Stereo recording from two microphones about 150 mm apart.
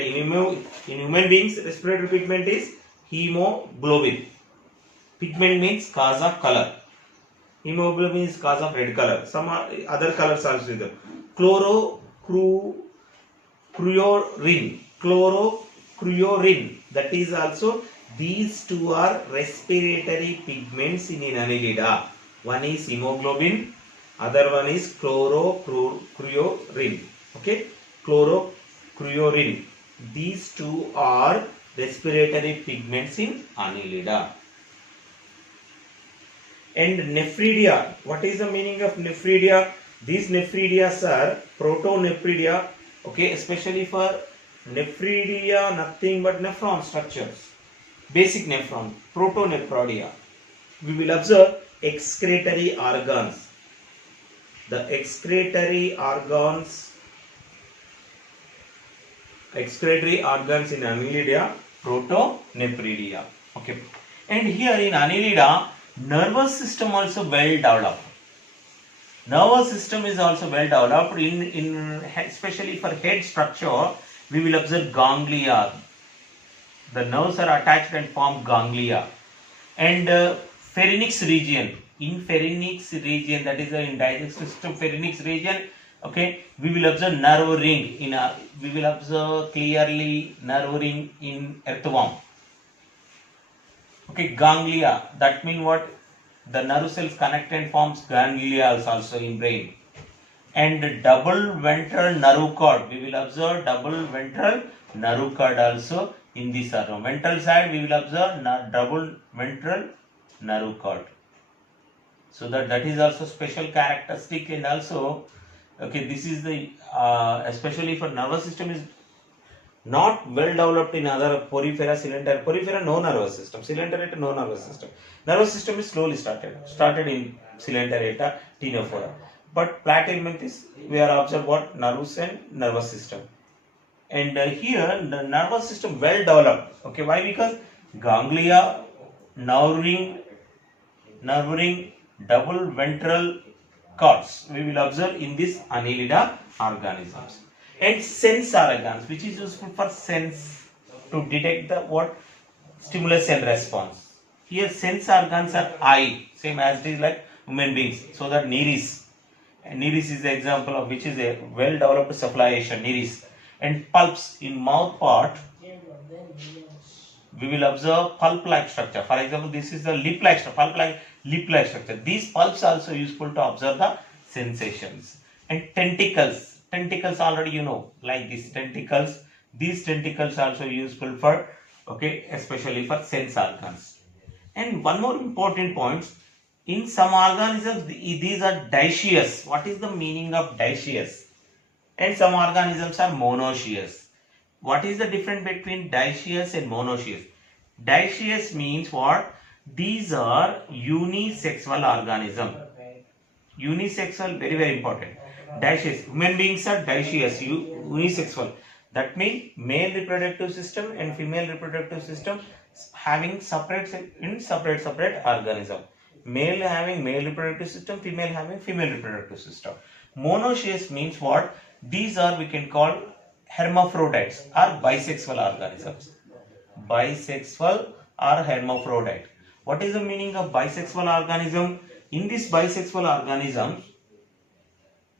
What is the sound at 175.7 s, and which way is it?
Speech, 5° left (ahead or behind).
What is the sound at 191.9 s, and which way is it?
Speech, 15° left (ahead or behind).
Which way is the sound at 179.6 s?
5° left (ahead or behind).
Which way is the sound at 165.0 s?
10° left (ahead or behind).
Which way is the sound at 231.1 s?
10° left (ahead or behind).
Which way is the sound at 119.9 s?
30° left (ahead or behind).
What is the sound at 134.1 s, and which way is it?
Speech, 20° left (ahead or behind).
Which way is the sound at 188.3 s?
15° left (ahead or behind).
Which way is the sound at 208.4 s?
15° left (ahead or behind).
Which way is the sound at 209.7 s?
15° left (ahead or behind).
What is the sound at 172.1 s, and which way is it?
Speech, 5° left (ahead or behind).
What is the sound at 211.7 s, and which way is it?
Speech, 15° left (ahead or behind).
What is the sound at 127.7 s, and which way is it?
Speech, 20° left (ahead or behind).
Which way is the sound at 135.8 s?
25° left (ahead or behind).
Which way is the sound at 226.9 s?
10° left (ahead or behind).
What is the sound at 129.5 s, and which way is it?
Speech, 20° left (ahead or behind).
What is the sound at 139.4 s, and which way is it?
A man's voice, 15° left (ahead or behind).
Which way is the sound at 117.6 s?
15° left (ahead or behind).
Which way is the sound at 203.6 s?
10° left (ahead or behind).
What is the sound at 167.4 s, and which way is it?
Speech, 5° left (ahead or behind).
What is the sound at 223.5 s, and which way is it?
A man's voice, 5° left (ahead or behind).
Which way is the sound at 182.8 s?
15° left (ahead or behind).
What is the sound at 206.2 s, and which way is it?
Speech, 15° left (ahead or behind).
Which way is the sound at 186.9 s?
15° left (ahead or behind).